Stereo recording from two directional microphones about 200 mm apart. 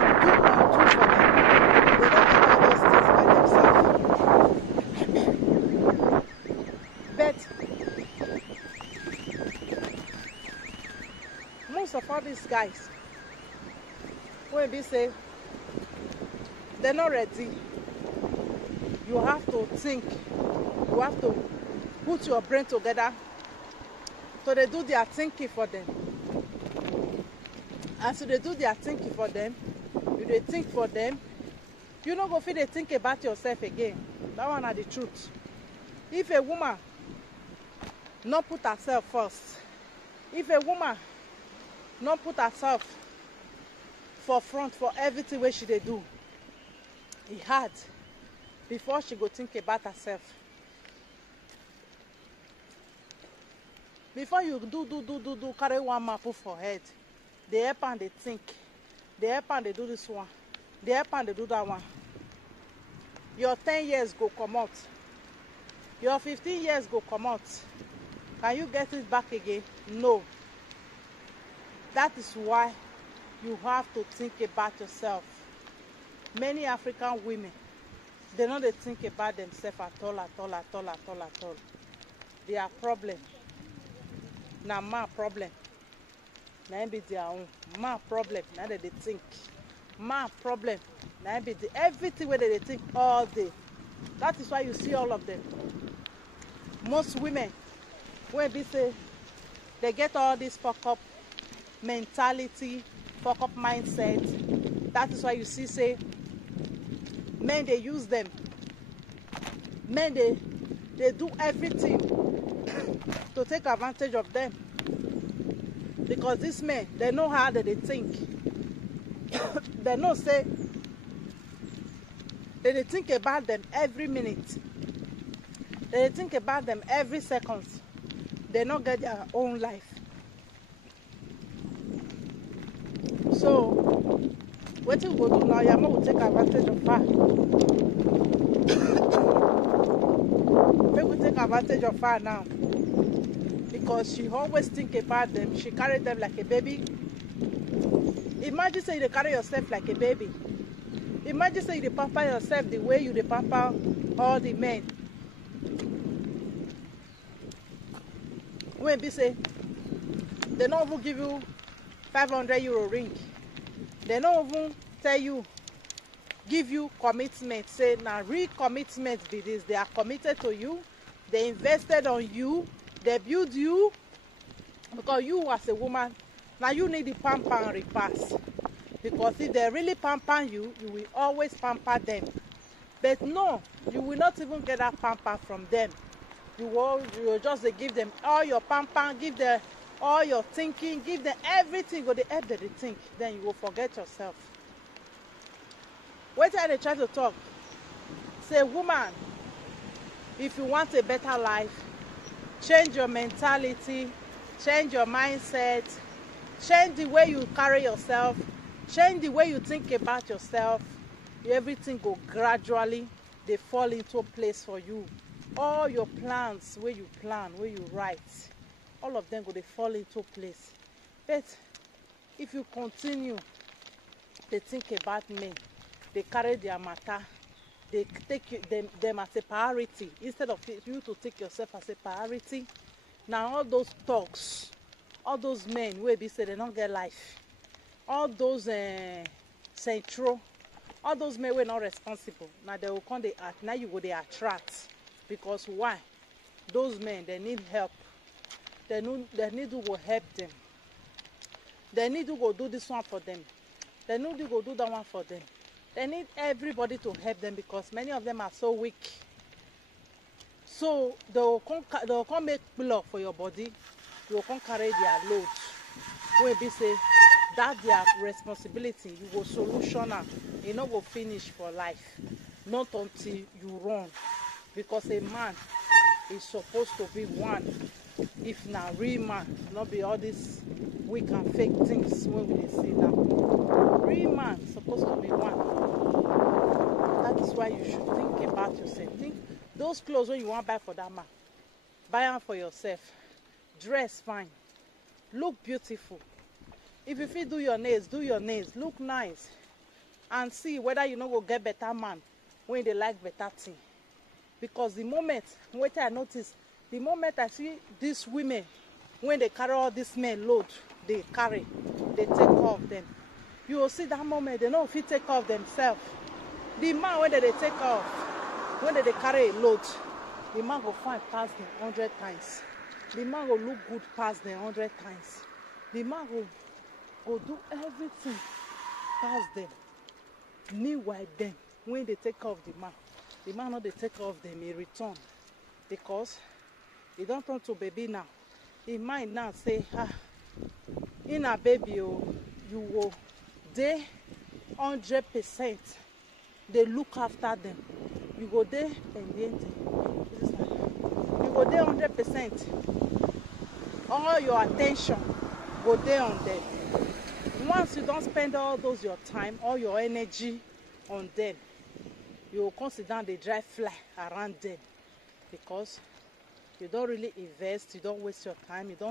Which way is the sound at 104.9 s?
Centre (ahead or behind).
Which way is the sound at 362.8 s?
Centre (ahead or behind).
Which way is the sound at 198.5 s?
5° left (ahead or behind).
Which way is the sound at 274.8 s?
Centre (ahead or behind).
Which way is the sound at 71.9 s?
Centre (ahead or behind).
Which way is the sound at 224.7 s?
15° right (ahead or behind).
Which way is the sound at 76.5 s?
5° right (ahead or behind).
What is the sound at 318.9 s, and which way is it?
Speech, 5° right (ahead or behind).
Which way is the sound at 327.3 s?
5° right (ahead or behind).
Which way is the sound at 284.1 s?
5° right (ahead or behind).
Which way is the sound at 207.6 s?
Centre (ahead or behind).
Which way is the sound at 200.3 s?
Centre (ahead or behind).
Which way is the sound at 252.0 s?
Centre (ahead or behind).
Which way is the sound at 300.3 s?
Centre (ahead or behind).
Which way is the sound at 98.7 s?
5° right (ahead or behind).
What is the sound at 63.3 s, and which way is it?
Speech, 5° right (ahead or behind).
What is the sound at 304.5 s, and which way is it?
Speech, 5° right (ahead or behind).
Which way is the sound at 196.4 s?
Centre (ahead or behind).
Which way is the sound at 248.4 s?
15° right (ahead or behind).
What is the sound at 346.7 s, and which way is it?
Speech, centre (ahead or behind).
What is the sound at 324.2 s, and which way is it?
Speech, 5° left (ahead or behind).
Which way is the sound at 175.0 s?
5° left (ahead or behind).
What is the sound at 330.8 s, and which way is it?
Speech, 5° left (ahead or behind).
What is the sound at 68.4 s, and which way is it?
Speech, 10° right (ahead or behind).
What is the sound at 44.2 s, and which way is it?
Speech, centre (ahead or behind).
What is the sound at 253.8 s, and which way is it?
Speech, centre (ahead or behind).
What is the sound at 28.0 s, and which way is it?
Speech, centre (ahead or behind).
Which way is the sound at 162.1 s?
Centre (ahead or behind).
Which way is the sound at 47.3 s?
Centre (ahead or behind).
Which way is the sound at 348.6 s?
Centre (ahead or behind).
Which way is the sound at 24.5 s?
Centre (ahead or behind).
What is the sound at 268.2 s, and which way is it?
Speech, centre (ahead or behind).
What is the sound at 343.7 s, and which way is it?
Speech, centre (ahead or behind).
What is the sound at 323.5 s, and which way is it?
Speech, 55° right (ahead or behind).